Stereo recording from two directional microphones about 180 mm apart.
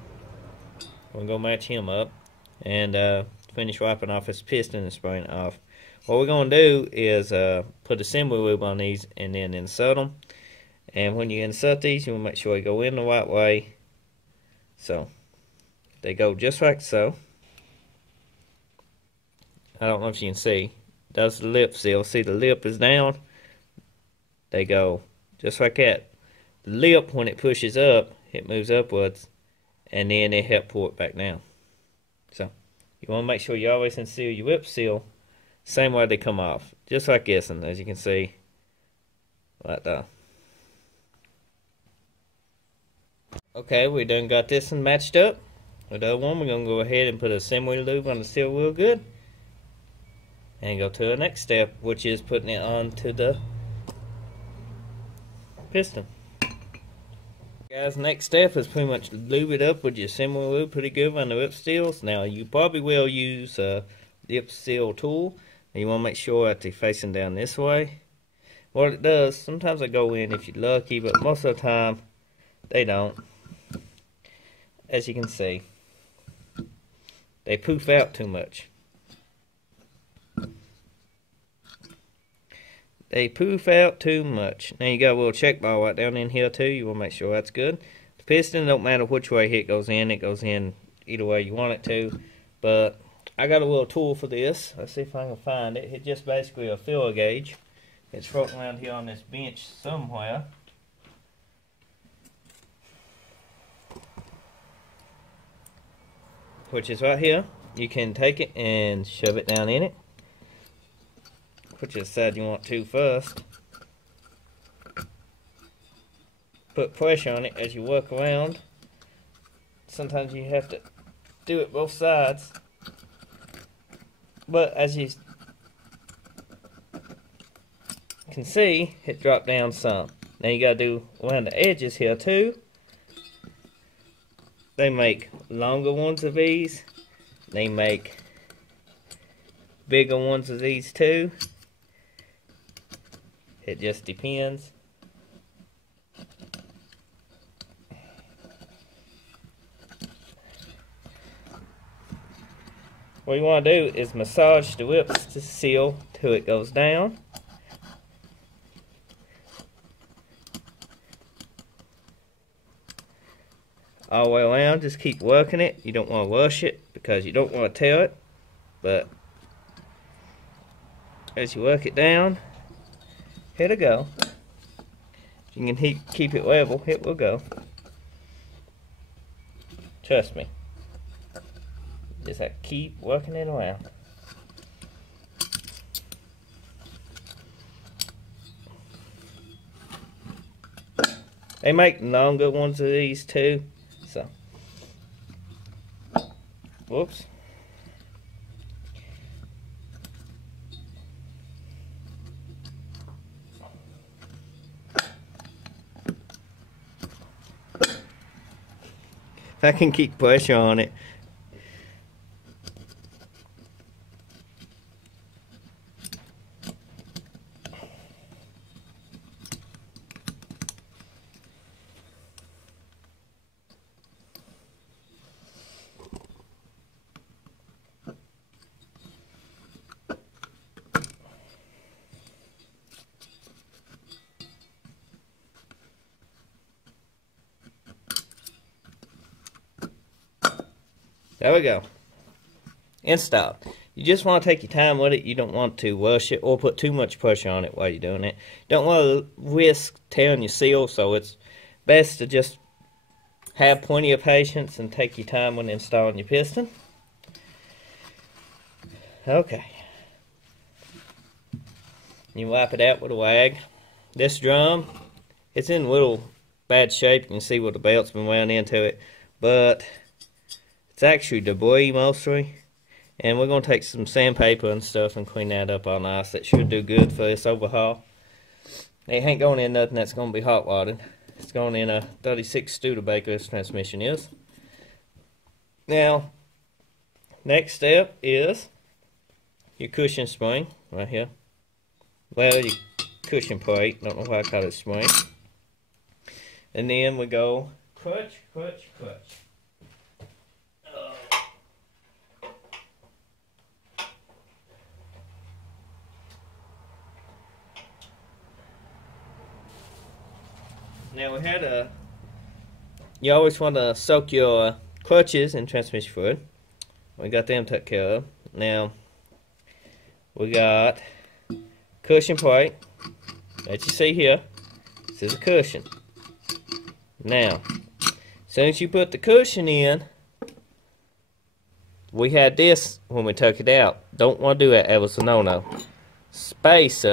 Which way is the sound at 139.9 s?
40° left (ahead or behind).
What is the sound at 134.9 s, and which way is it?
Speech, 45° left (ahead or behind).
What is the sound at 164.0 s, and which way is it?
Speech, 45° left (ahead or behind).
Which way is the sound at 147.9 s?
35° left (ahead or behind).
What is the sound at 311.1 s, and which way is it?
Speech, 35° left (ahead or behind).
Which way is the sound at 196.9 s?
40° left (ahead or behind).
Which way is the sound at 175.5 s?
40° left (ahead or behind).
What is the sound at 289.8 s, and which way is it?
Speech, 40° left (ahead or behind).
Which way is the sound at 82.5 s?
40° left (ahead or behind).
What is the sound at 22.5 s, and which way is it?
Speech, 40° left (ahead or behind).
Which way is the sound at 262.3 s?
40° left (ahead or behind).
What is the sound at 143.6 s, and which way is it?
Speech, 40° left (ahead or behind).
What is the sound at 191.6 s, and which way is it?
Speech, 40° left (ahead or behind).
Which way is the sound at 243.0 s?
20° left (ahead or behind).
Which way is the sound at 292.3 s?
40° left (ahead or behind).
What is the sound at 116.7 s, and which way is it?
Speech, 40° left (ahead or behind).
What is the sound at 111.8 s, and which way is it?
Speech, 40° left (ahead or behind).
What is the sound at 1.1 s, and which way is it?
Speech, 35° left (ahead or behind).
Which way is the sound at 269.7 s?
40° left (ahead or behind).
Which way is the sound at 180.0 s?
35° left (ahead or behind).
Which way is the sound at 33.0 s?
40° left (ahead or behind).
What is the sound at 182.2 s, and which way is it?
Speech, 30° left (ahead or behind).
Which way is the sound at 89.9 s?
45° left (ahead or behind).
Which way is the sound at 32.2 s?
40° left (ahead or behind).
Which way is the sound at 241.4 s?
40° left (ahead or behind).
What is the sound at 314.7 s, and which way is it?
Speech, 35° left (ahead or behind).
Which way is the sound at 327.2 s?
40° left (ahead or behind).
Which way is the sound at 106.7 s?
40° left (ahead or behind).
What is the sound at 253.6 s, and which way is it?
A man's voice, 30° left (ahead or behind).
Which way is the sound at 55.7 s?
40° left (ahead or behind).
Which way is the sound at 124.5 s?
35° left (ahead or behind).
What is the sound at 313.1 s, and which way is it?
Speech, 30° left (ahead or behind).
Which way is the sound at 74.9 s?
35° left (ahead or behind).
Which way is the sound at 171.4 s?
45° left (ahead or behind).